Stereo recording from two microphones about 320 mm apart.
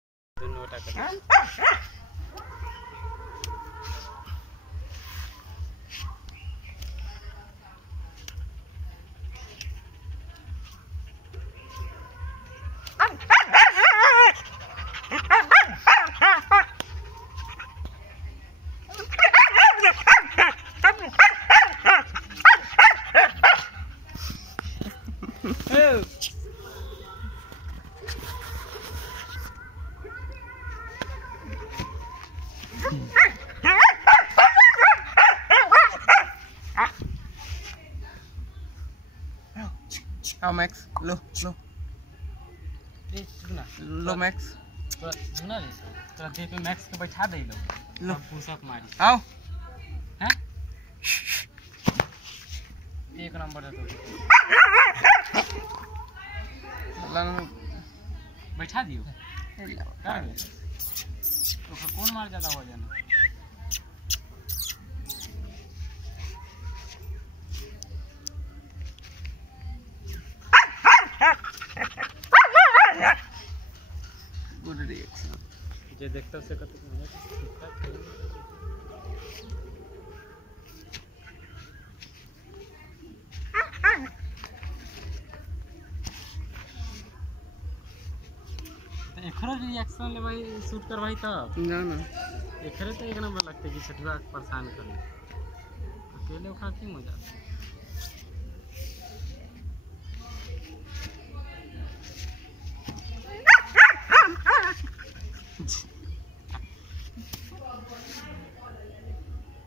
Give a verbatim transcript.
Ao Max, lo, lo. लो max तोरा ना तोरा देह पे मैक्स के बैठा दे लो लो पुशअप मारी आओ हैं एक नंबर है तो बैठा दियो तो फिर कौन मार ज्यादा हो जाना गुड रिएक्शन जे देखता से कत एकरो रिएक्शन ले भाई शूट करवाई तब ना ना एकरे तो एक नंबर लगते कि छठवा परेशान कर अकेले उठा के मजा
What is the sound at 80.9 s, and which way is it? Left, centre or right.
Vehicle, left.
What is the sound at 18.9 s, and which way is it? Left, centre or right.
Dog, centre.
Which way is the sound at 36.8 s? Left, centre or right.
Centre.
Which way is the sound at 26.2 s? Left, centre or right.
Left.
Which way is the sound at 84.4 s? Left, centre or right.
Left.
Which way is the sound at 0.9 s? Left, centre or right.
Centre.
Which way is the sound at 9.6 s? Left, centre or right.
Left.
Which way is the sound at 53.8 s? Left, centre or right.
Left.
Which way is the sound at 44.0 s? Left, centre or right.
Centre.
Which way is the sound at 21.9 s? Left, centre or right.
Centre.